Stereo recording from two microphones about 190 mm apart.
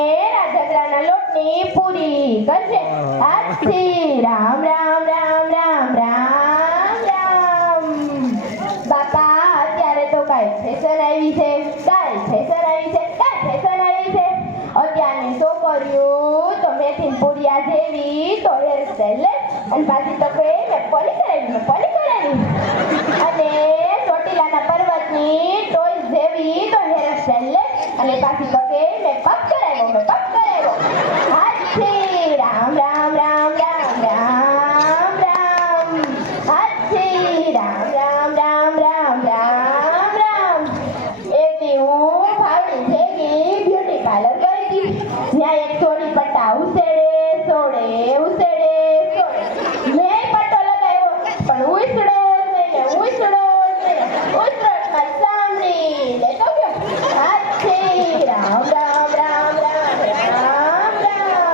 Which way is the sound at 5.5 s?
35° left (ahead or behind).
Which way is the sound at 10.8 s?
40° left (ahead or behind).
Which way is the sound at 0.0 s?
30° left (ahead or behind).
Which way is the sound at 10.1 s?
35° left (ahead or behind).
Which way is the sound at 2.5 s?
35° left (ahead or behind).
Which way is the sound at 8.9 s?
35° left (ahead or behind).